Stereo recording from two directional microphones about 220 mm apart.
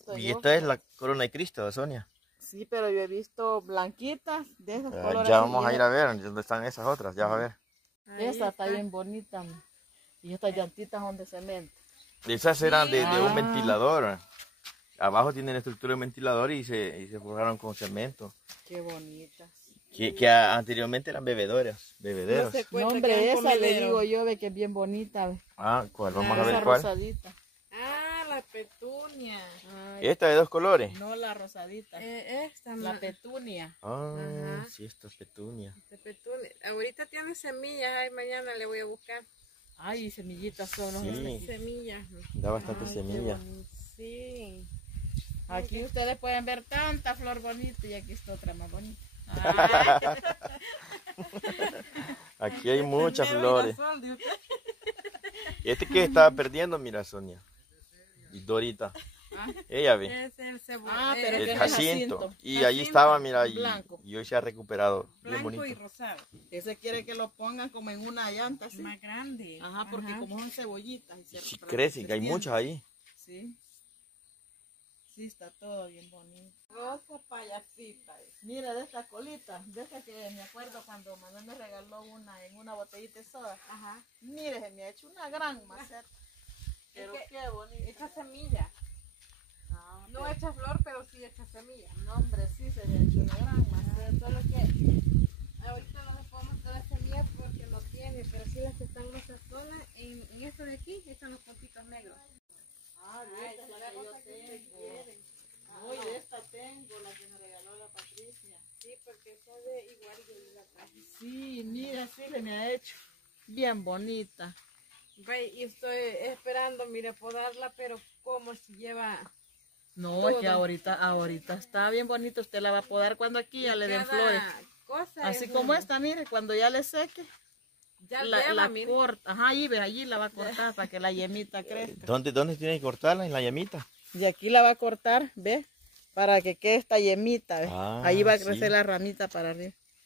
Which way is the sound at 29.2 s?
60° left (ahead or behind).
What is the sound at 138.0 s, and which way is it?
Speech, 35° left (ahead or behind).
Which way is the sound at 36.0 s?
60° left (ahead or behind).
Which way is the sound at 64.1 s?
Centre (ahead or behind).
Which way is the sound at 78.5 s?
5° left (ahead or behind).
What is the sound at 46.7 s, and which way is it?
Speech, 40° left (ahead or behind).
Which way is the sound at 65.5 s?
60° left (ahead or behind).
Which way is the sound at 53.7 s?
60° left (ahead or behind).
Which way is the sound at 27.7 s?
50° left (ahead or behind).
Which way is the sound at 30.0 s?
5° left (ahead or behind).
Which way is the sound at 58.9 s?
55° left (ahead or behind).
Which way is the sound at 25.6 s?
5° left (ahead or behind).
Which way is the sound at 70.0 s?
60° left (ahead or behind).